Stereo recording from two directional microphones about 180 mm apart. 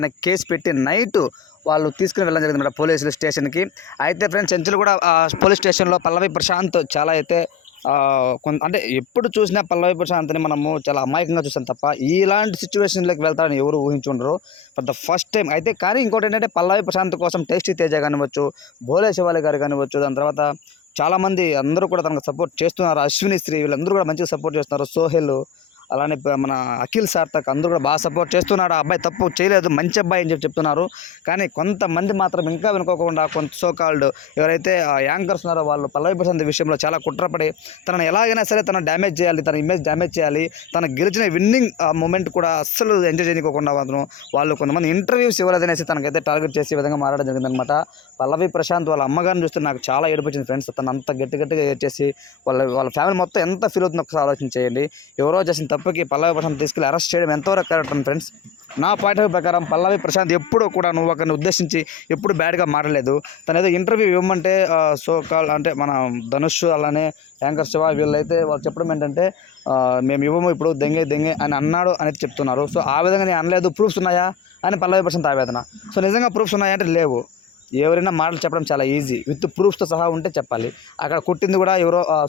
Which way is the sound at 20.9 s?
35° left (ahead or behind).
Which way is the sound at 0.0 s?
20° left (ahead or behind).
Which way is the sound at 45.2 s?
25° left (ahead or behind).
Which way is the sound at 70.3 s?
25° left (ahead or behind).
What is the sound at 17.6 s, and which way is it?
Speech, 15° left (ahead or behind).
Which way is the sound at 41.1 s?
45° left (ahead or behind).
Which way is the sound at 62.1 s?
50° left (ahead or behind).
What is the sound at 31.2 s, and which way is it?
Speech, 45° left (ahead or behind).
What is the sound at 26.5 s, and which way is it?
Speech, 50° left (ahead or behind).